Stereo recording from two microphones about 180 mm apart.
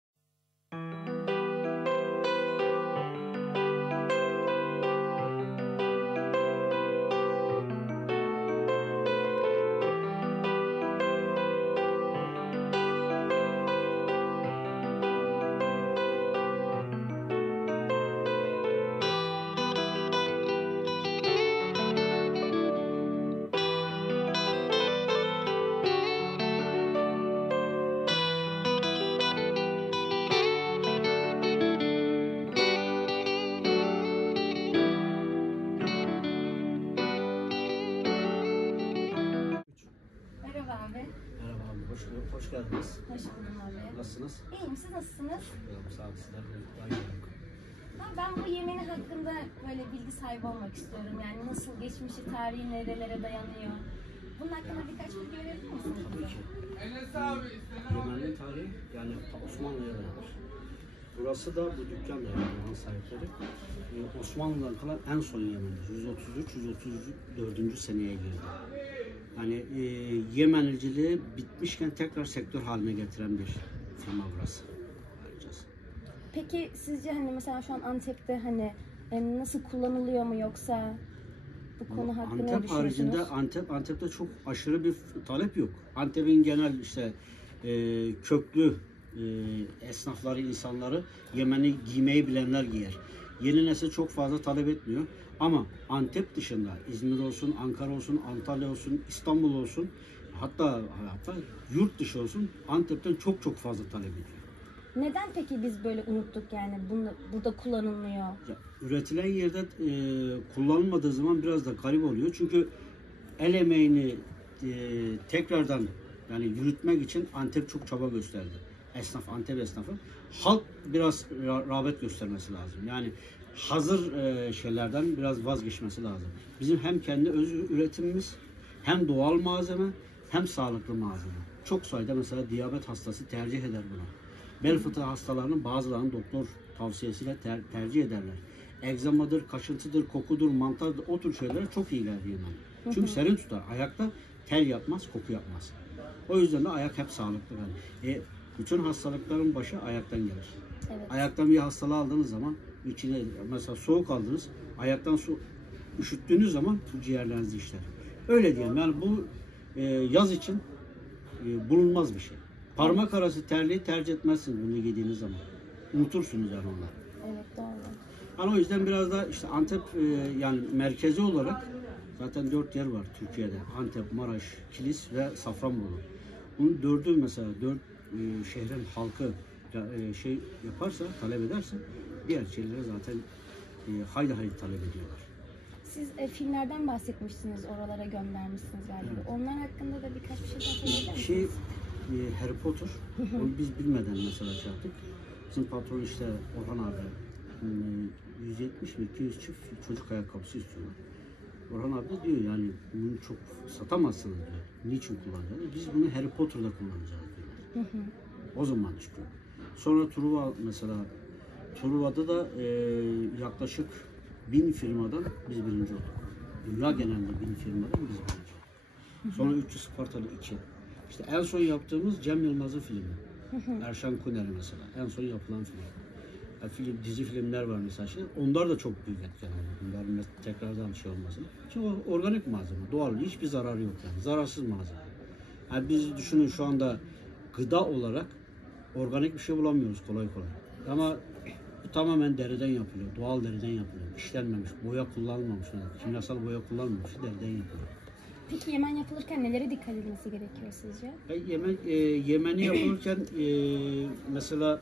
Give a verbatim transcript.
Hoş, hoş geldiniz. Hoş buldum abi. Nasılsınız? İyiyim, siz nasılsınız? Hoş buldum, sağ olun. Sizler daha iyi olduk. Ben bu yemeni hakkında böyle bilgi sahibi olmak istiyorum. Yani nasıl, geçmişi, tarihi nerelere dayanıyor? Bunun hakkında birkaç bilgi verebilir misiniz? Tabii ki. Yemenin tarihi yani Osmanlı'ya dayanır. Burası da bu dükkan da yani sahipleri. Ee, Osmanlı'dan kalan en son Yemen'dir. yüz otuz üç yüz otuz dördüncü seneye girdi. Yani e, Yemenilciliği bitmişken tekrar sektör haline getiren bir firma burası. Arayacağız. Peki sizce hani mesela şu an Antep'te hani e, nasıl kullanılıyor mu, yoksa bu konu hakkında Antep ne düşünüyorsunuz? Haricinde Antep Antep'te çok aşırı bir talep yok. Antep'in genel işte e, köklü e, esnafları, insanları Yemen'i giymeyi bilenler giyer. Yeni nesil çok fazla talep etmiyor. Ama Antep dışında İzmir olsun, Ankara olsun, Antalya olsun, İstanbul olsun, hatta hatta yurt dışı olsun, Antep'ten çok çok fazla talep ediyor. Neden peki biz böyle unuttuk yani bunu, burada kullanılmıyor? Ya, üretilen yerde e, kullanılmadığı zaman biraz da garip oluyor. Çünkü el emeğini e, tekrardan yani yürütmek için Antep çok çaba gösterdi. Esnaf, Antep esnafı. Halk biraz rağbet göstermesi lazım. Yani hazır e, şeylerden biraz vazgeçmesi lazım. Bizim hem kendi öz üretimimiz, hem doğal malzeme, hem sağlıklı malzeme. Çok sayıda mesela diyabet hastası tercih eder bunu. Bel fıtığı hastalarının bazılarının doktor tavsiyesiyle ter tercih ederler. Egzamadır, kaşıntıdır, kokudur, mantardır, o tür şeylere çok iyi gelir yani. Çünkü serin tutar. Ayakta ter yapmaz, koku yapmaz. O yüzden de ayak hep sağlıklı. Yani. E, bütün hastalıkların başı ayaktan gelir. Evet. Ayaktan bir hastalığı aldığınız zaman içine mesela soğuk aldınız, ayaktan su üşüttüğünüz zaman bu ciğerlerinizi işler. Öyle diyeyim yani bu e, yaz için e, bulunmaz bir şey. Parmak arası terliği tercih etmezsiniz bunu giydiğiniz zaman. Unutursunuz yani onlar. Evet, doğru. Yani o yüzden biraz da işte Antep e, yani merkezi olarak zaten dört yer var Türkiye'de. Antep, Maraş, Kilis ve Safranbolu. Bunun dördü mesela dört e, şehrin halkı e, şey yaparsa, talep ederse diğer şeylere zaten e, hayli hayli talep ediyorlar. Siz e, filmlerden bahsetmişsiniz, oralara göndermişsiniz galiba. Evet. Onlar hakkında da birkaç bir şey bahsedebilir misiniz? Şey, e, Harry Potter, onu biz bilmeden mesela şey yaptık. Bizim patron işte Orhan abi e, yüz yetmiş mi iki yüz çift çocuk ayakkabısı istiyorlar. Orhan abi de diyor yani bunu çok satamazsınız diyor. Niçin kullanacağız? Biz bunu Harry Potter'da kullanacağız diyorlar. O zaman çıkıyor. Sonra Truva mesela, Truva'da da e, yaklaşık bin firmadan biz birinci olduk. Dünya genelinde bin firmadan biz birinci olduk. Sonra üç yüz Spartalı iki. İşte en son yaptığımız Cem Yılmaz'ın filmi. Erşan Kuneri mesela. En son yapılan film. Yani film, dizi filmler var mesela. Şey. Onlar da çok büyük etken. Bunların tekrardan şey olmasın. Çünkü organik malzeme, doğal, hiçbir zararı yok yani. Zararsız malzeme. Yani biz düşünün şu anda gıda olarak organik bir şey bulamıyoruz kolay kolay. Ama bu tamamen deriden yapılıyor. Doğal deriden yapılıyor. İşlenmemiş, boya kullanılmamış. Yani kimyasal boya kullanılmamış, deriden yapılıyor. Peki yemen yapılırken nelere dikkat edilmesi gerekiyor sizce? E, yemen, e, yemeni yapılırken e, mesela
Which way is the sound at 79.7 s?
30° left (ahead or behind).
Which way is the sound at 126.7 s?
10° left (ahead or behind).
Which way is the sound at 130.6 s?
15° left (ahead or behind).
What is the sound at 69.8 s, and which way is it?
Mantra, 15° left (ahead or behind).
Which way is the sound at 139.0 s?
15° left (ahead or behind).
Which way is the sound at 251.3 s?
Centre (ahead or behind).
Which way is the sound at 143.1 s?
10° left (ahead or behind).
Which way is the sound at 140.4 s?
15° left (ahead or behind).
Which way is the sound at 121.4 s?
10° left (ahead or behind).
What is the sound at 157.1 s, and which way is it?
A man's voice, 10° left (ahead or behind).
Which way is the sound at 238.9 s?
Centre (ahead or behind).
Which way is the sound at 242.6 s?
5° left (ahead or behind).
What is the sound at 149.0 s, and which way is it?
Speech, 10° left (ahead or behind).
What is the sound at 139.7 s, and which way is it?
Speech, 20° right (ahead or behind).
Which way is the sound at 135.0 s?
15° left (ahead or behind).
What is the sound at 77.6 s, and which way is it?
A woman's voice, 30° left (ahead or behind).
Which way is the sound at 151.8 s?
15° left (ahead or behind).